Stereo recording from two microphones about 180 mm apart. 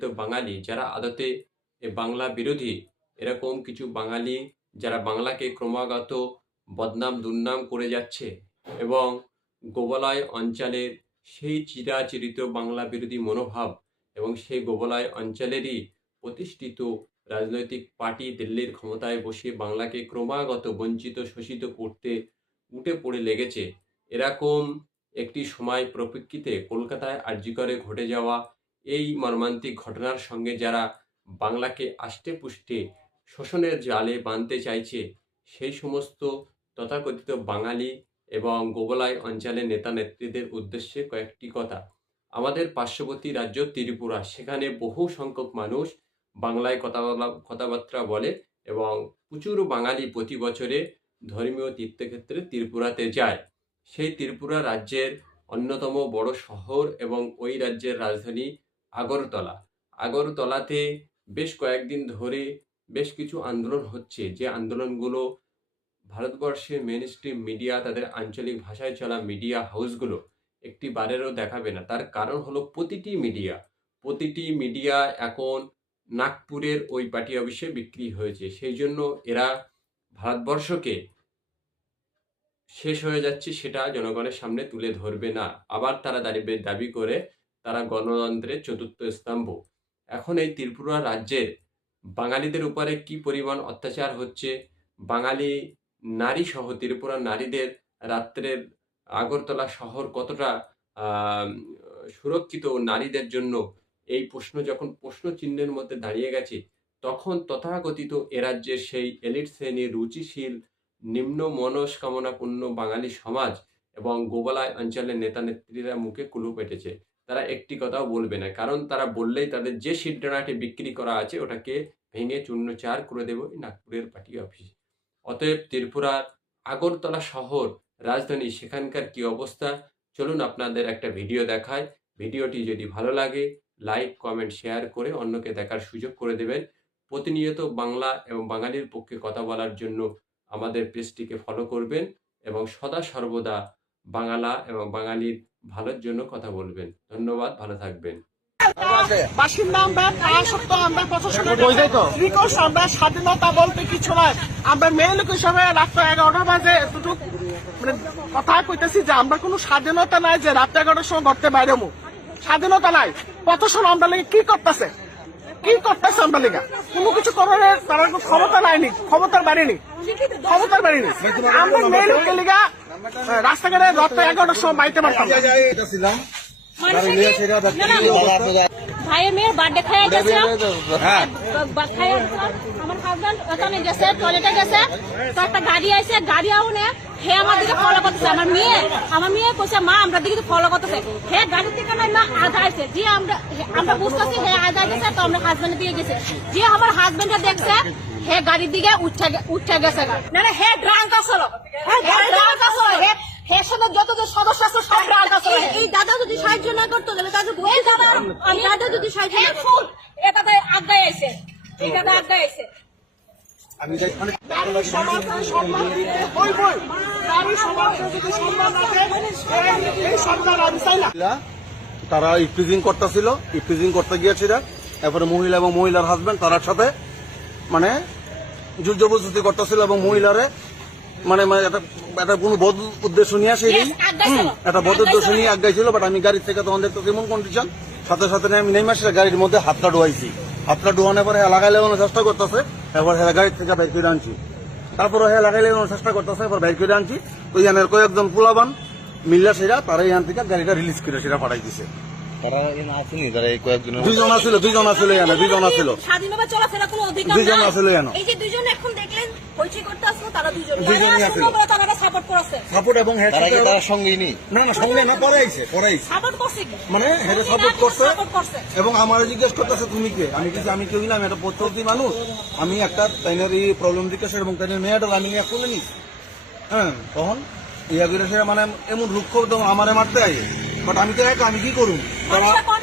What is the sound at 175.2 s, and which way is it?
Speech, 50° left (ahead or behind).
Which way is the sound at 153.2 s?
Centre (ahead or behind).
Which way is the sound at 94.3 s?
5° right (ahead or behind).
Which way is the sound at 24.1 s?
Centre (ahead or behind).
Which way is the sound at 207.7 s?
20° left (ahead or behind).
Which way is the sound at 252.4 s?
40° left (ahead or behind).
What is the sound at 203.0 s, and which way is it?
Speech, 15° left (ahead or behind).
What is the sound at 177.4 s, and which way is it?
Speech, 25° left (ahead or behind).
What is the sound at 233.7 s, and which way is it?
A woman's voice, 45° right (ahead or behind).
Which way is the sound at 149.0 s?
Centre (ahead or behind).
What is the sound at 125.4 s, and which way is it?
Speech, centre (ahead or behind).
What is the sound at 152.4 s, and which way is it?
Speech, 15° left (ahead or behind).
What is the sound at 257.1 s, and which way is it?
A man's voice, centre (ahead or behind).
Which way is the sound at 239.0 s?
Centre (ahead or behind).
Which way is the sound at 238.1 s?
15° left (ahead or behind).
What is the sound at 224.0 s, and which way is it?
Speech, 15° left (ahead or behind).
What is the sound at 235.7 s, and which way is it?
A man's voice, centre (ahead or behind).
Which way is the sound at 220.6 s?
15° left (ahead or behind).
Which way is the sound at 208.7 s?
10° right (ahead or behind).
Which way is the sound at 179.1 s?
Centre (ahead or behind).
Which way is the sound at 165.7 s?
5° left (ahead or behind).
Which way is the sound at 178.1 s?
50° left (ahead or behind).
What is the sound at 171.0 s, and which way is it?
Speech, 60° left (ahead or behind).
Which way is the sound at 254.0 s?
5° left (ahead or behind).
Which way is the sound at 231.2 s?
5° left (ahead or behind).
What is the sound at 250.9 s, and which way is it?
A man's voice, 10° left (ahead or behind).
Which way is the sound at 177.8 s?
5° left (ahead or behind).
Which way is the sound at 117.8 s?
5° right (ahead or behind).